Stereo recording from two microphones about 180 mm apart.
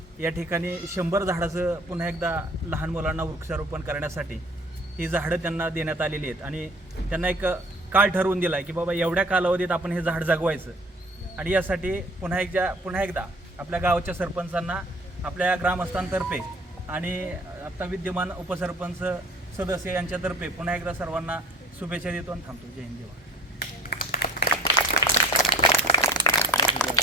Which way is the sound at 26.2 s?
10° left (ahead or behind).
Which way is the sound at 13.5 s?
10° right (ahead or behind).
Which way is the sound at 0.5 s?
15° right (ahead or behind).